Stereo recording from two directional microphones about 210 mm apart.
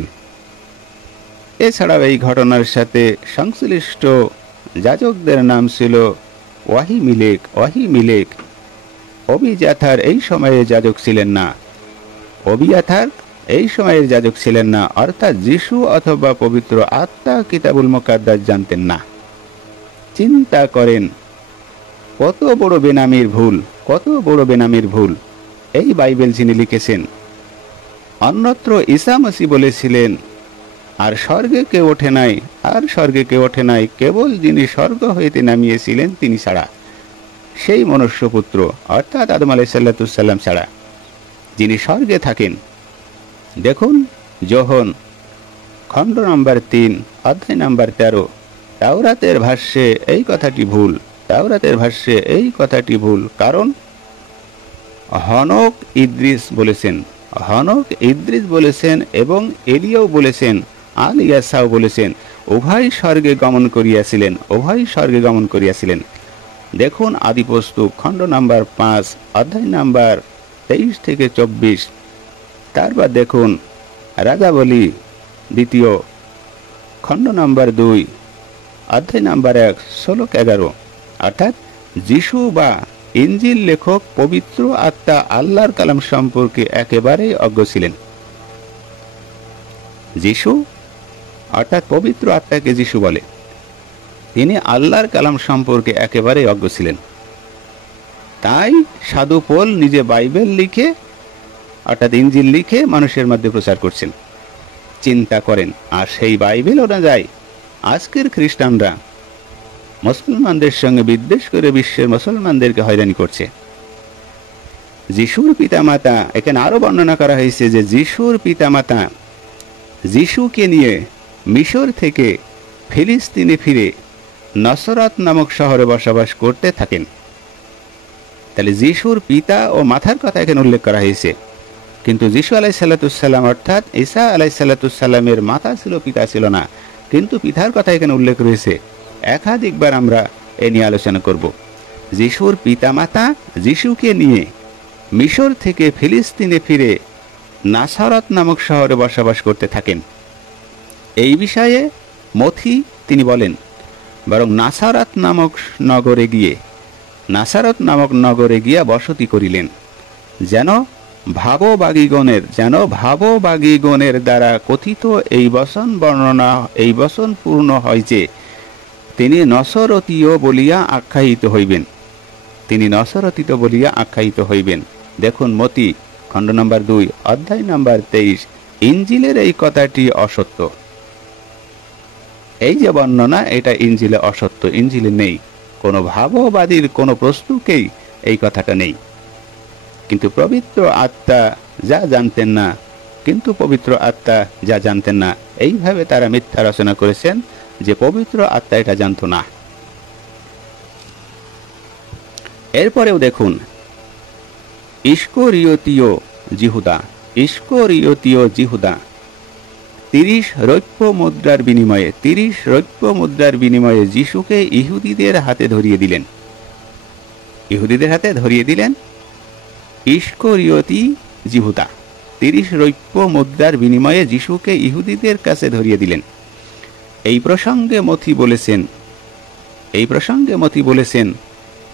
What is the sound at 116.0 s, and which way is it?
Speech, 45° right (ahead or behind).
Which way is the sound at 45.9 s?
45° right (ahead or behind).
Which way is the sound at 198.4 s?
45° right (ahead or behind).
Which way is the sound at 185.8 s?
45° right (ahead or behind).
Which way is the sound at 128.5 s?
45° right (ahead or behind).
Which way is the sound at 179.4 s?
45° right (ahead or behind).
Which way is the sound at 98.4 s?
50° right (ahead or behind).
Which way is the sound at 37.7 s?
45° right (ahead or behind).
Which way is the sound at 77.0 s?
45° right (ahead or behind).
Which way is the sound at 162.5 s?
50° right (ahead or behind).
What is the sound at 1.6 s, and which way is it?
Speech, 45° right (ahead or behind).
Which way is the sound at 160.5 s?
45° right (ahead or behind).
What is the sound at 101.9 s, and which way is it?
Speech, 50° right (ahead or behind).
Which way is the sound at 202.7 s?
45° right (ahead or behind).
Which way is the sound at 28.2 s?
45° right (ahead or behind).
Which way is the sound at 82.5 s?
45° right (ahead or behind).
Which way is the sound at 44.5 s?
45° right (ahead or behind).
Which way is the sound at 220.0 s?
50° right (ahead or behind).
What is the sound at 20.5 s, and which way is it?
Speech, 45° right (ahead or behind).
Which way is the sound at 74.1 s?
45° right (ahead or behind).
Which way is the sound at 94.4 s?
45° right (ahead or behind).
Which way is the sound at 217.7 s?
45° right (ahead or behind).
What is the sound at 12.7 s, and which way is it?
Speech, 50° right (ahead or behind).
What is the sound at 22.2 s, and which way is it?
Speech, 45° right (ahead or behind).